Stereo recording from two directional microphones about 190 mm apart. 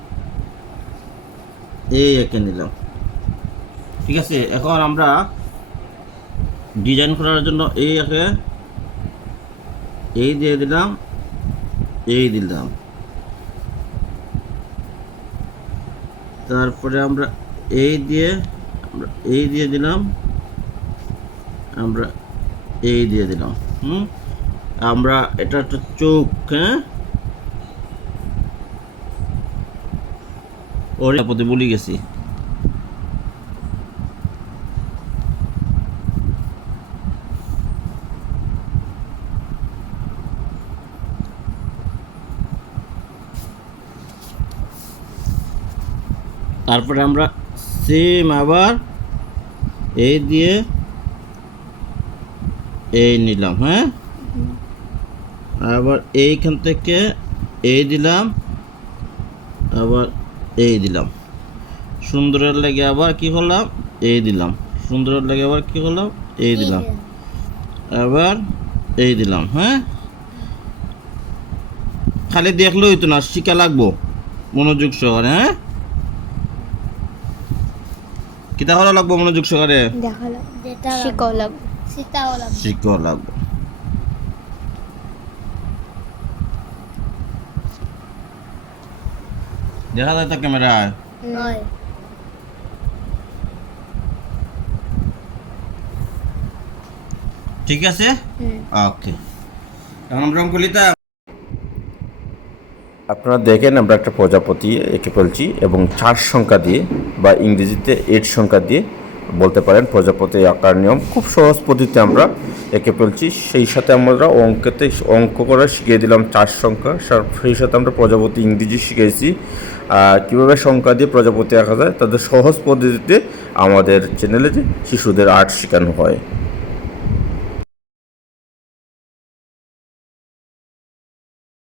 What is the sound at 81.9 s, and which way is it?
A child's voice, 15° right (ahead or behind).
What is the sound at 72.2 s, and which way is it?
Speech, 50° right (ahead or behind).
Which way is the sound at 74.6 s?
50° right (ahead or behind).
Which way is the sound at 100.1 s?
60° right (ahead or behind).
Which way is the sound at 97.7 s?
55° right (ahead or behind).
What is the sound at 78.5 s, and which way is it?
Speech, 55° right (ahead or behind).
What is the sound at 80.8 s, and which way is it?
A woman's voice, 10° left (ahead or behind).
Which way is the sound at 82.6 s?
60° right (ahead or behind).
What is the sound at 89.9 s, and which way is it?
A man's voice, 50° right (ahead or behind).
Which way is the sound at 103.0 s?
10° left (ahead or behind).